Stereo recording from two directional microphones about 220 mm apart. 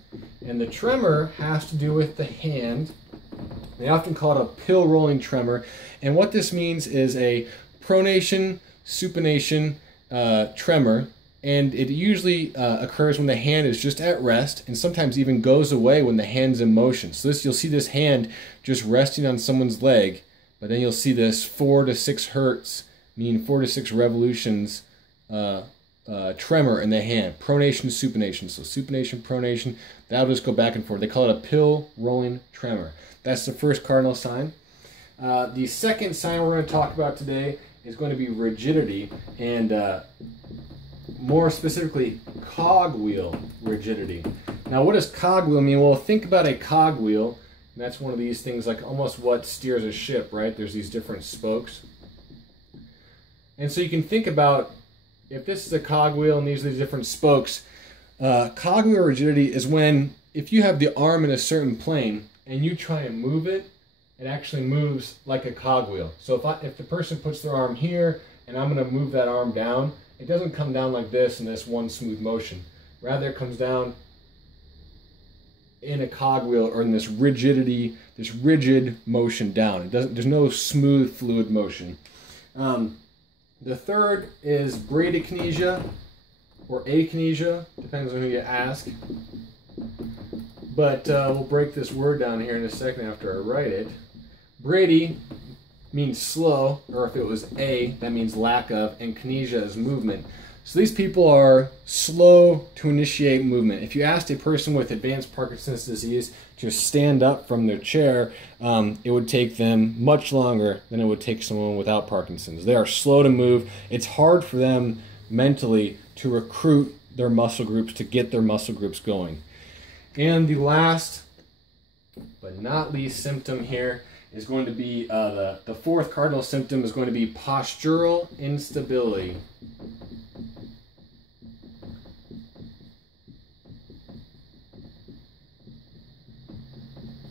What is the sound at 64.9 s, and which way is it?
Speech, 35° right (ahead or behind).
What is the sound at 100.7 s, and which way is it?
Speech, 45° right (ahead or behind).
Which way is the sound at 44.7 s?
45° right (ahead or behind).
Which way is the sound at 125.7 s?
45° right (ahead or behind).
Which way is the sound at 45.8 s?
45° right (ahead or behind).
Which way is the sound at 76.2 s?
40° right (ahead or behind).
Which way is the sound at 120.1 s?
40° right (ahead or behind).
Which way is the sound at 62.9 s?
35° right (ahead or behind).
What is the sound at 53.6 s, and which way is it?
Speech, 35° right (ahead or behind).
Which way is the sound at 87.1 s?
40° right (ahead or behind).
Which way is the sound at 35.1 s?
45° right (ahead or behind).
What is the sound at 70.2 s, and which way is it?
Speech, 40° right (ahead or behind).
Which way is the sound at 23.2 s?
40° right (ahead or behind).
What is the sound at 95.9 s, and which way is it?
Speech, 40° right (ahead or behind).